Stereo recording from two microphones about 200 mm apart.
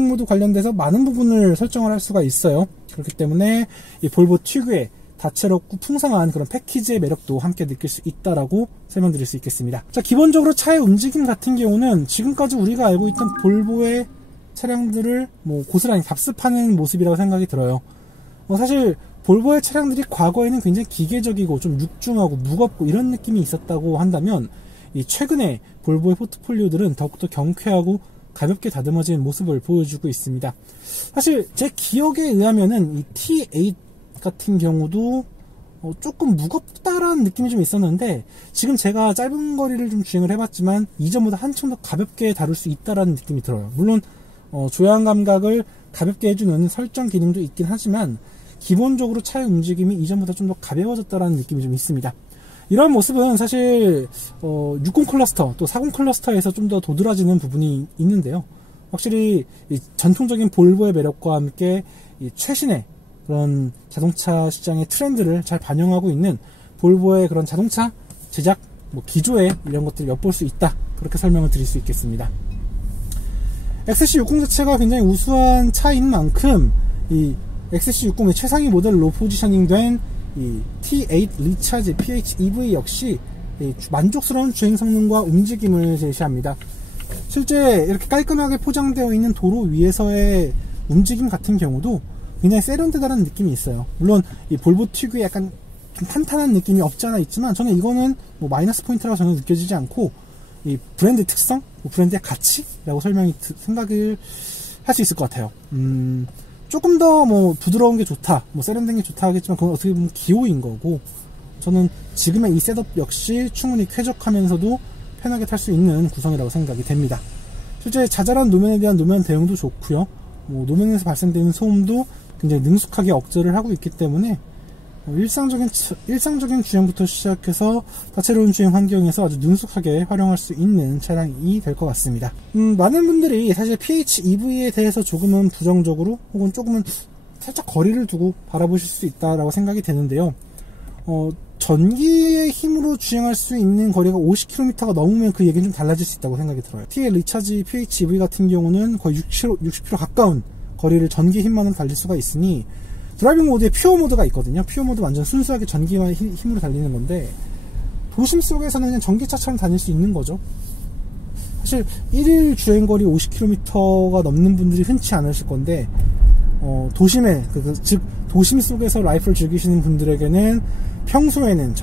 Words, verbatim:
모드 관련돼서 많은 부분을 설정을 할 수가 있어요. 그렇기 때문에 이 볼보 특유의 다채롭고 풍성한 그런 패키지의 매력도 함께 느낄 수 있다라고 설명드릴 수 있겠습니다. 자, 기본적으로 차의 움직임 같은 경우는 지금까지 우리가 알고 있던 볼보의 차량들을 뭐 고스란히 답습하는 모습이라고 생각이 들어요. 어, 사실 볼보의 차량들이 과거에는 굉장히 기계적이고 좀 육중하고 무겁고 이런 느낌이 있었다고 한다면 이 최근에 볼보의 포트폴리오들은 더욱더 경쾌하고 가볍게 다듬어진 모습을 보여주고 있습니다. 사실 제 기억에 의하면은 이 티 에잇 같은 경우도 어 조금 무겁다라는 느낌이 좀 있었는데 지금 제가 짧은 거리를 좀 주행을 해봤지만 이전보다 한층 더 가볍게 다룰 수 있다라는 느낌이 들어요. 물론 어 조향 감각을 가볍게 해주는 설정 기능도 있긴 하지만 기본적으로 차의 움직임이 이전보다 좀 더 가벼워졌다라는 느낌이 좀 있습니다. 이런 모습은 사실 어, 육십 클러스터 또 사십 클러스터에서 좀 더 도드라지는 부분이 있는데요. 확실히 이 전통적인 볼보의 매력과 함께 이 최신의 그런 자동차 시장의 트렌드를 잘 반영하고 있는 볼보의 그런 자동차 제작 뭐 기조에 이런 것들을 엿볼 수 있다, 그렇게 설명을 드릴 수 있겠습니다. 엑스씨 육십 자체가 굉장히 우수한 차인 만큼 이 엑스씨 육십의 최상위 모델로 포지셔닝된 이 티 에잇 리차지 피에이치이브이 역시 만족스러운 주행 성능과 움직임을 제시합니다. 실제 이렇게 깔끔하게 포장되어 있는 도로 위에서의 움직임 같은 경우도 굉장히 세련되다는 느낌이 있어요. 물론 이 볼보 특유의 약간 좀 탄탄한 느낌이 없지 않아 있지만 저는 이거는 뭐 마이너스 포인트라고 전혀 느껴지지 않고 이 브랜드 특성, 브랜드의 가치라고 설명이 생각을 할 수 있을 것 같아요. 음, 조금 더 뭐 부드러운 게 좋다, 뭐 세련된 게 좋다 하겠지만 그건 어떻게 보면 기호인 거고, 저는 지금의 이 셋업 역시 충분히 쾌적하면서도 편하게 탈 수 있는 구성이라고 생각이 됩니다. 실제 자잘한 노면에 대한 노면 대응도 좋고요. 뭐 노면에서 발생되는 소음도 굉장히 능숙하게 억제를 하고 있기 때문에 어, 일상적인 일상적인 주행부터 시작해서 다채로운 주행 환경에서 아주 능숙하게 활용할 수 있는 차량이 될 것 같습니다. 음, 많은 분들이 사실 피에이치이브이에 대해서 조금은 부정적으로 혹은 조금은 살짝 거리를 두고 바라보실 수 있다라고 생각이 되는데요. 어, 전기의 힘으로 주행할 수 있는 거리가 오십 킬로미터가 넘으면 그 얘기는 좀 달라질 수 있다고 생각이 들어요. 티 에잇 리차지 피에이치이브이 같은 경우는 거의 육십 킬로미터, 육십 킬로미터 가까운 거리를 전기 힘만으로 달릴 수가 있으니, 드라이빙 모드에 퓨어 모드가 있거든요. 퓨어 모드 완전 순수하게 전기와 힘으로 달리는 건데 도심 속에서는 그냥 전기차처럼 다닐 수 있는 거죠. 사실 일일 주행거리 오십 킬로미터가 넘는 분들이 흔치 않으실 건데 어, 도심에 그, 그, 즉 도심 속에서 라이프를 즐기시는 분들에게는 평소에는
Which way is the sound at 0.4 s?
20° right (ahead or behind).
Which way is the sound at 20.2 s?
40° right (ahead or behind).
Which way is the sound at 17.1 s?
40° right (ahead or behind).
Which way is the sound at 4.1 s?
40° right (ahead or behind).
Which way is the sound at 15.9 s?
15° right (ahead or behind).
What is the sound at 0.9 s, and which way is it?
Speech, 45° right (ahead or behind).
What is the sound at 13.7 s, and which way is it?
Speech, 20° right (ahead or behind).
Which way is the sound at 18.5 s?
15° right (ahead or behind).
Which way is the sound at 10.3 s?
15° right (ahead or behind).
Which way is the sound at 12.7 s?
35° right (ahead or behind).